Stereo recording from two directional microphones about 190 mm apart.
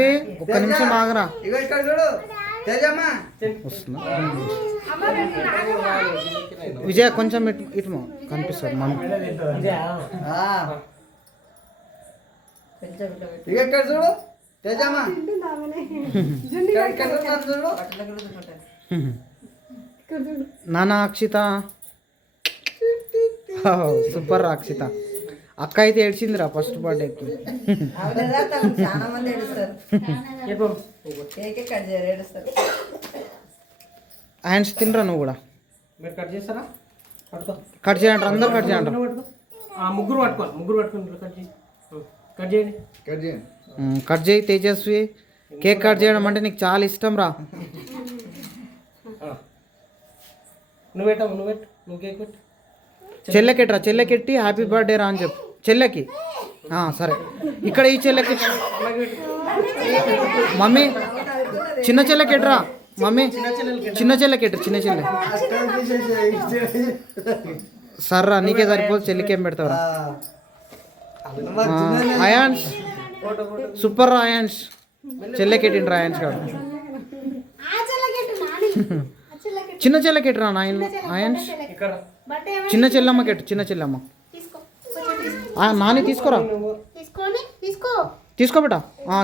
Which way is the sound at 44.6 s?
5° right (ahead or behind).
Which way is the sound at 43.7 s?
5° right (ahead or behind).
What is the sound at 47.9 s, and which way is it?
Pigeon, 55° left (ahead or behind).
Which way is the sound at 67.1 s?
20° left (ahead or behind).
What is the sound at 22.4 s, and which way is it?
Finger snapping, centre (ahead or behind).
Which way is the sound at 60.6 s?
10° right (ahead or behind).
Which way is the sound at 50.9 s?
10° right (ahead or behind).